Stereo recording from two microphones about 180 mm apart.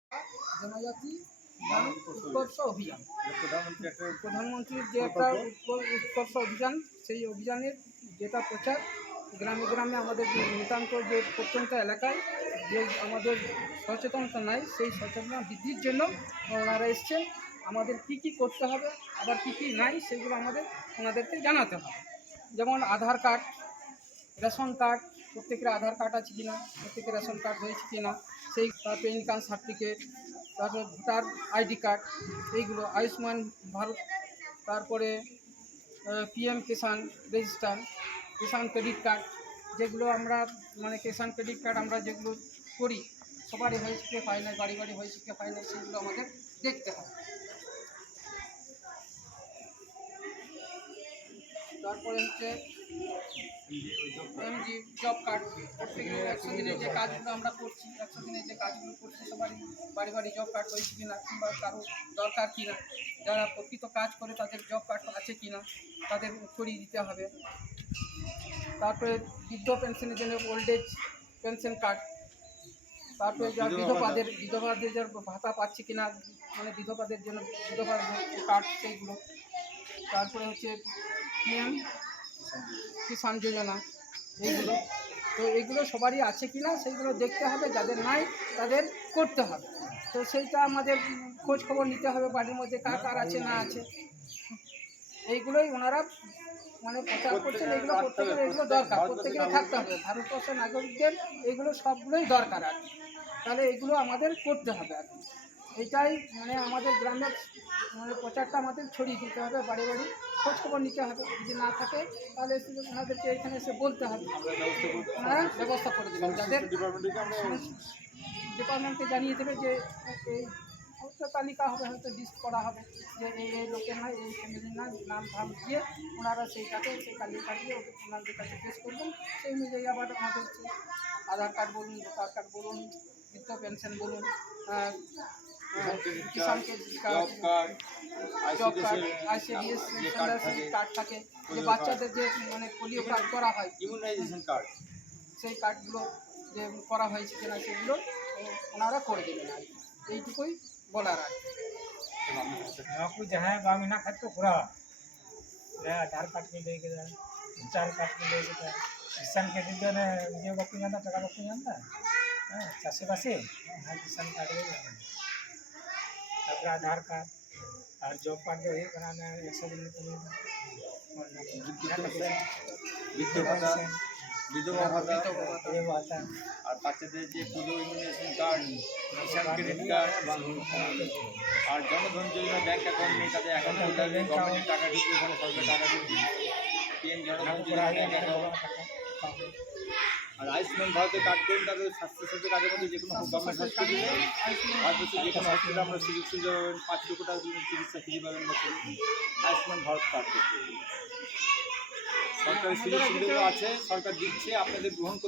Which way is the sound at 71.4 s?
15° left (ahead or behind).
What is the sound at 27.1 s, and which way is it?
Speech, 20° right (ahead or behind).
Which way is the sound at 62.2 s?
10° left (ahead or behind).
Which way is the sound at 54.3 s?
25° left (ahead or behind).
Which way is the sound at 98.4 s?
15° left (ahead or behind).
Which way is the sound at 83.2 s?
15° left (ahead or behind).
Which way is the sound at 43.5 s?
30° left (ahead or behind).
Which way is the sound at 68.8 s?
10° left (ahead or behind).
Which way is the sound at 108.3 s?
20° left (ahead or behind).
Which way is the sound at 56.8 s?
25° left (ahead or behind).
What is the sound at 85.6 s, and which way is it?
Speech, 20° left (ahead or behind).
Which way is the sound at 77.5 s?
65° left (ahead or behind).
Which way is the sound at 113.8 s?
20° left (ahead or behind).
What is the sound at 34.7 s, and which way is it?
Speech, 5° left (ahead or behind).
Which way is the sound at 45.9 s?
25° left (ahead or behind).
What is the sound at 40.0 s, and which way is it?
Speech, 60° left (ahead or behind).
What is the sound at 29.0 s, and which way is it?
Speech, 15° right (ahead or behind).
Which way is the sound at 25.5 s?
5° left (ahead or behind).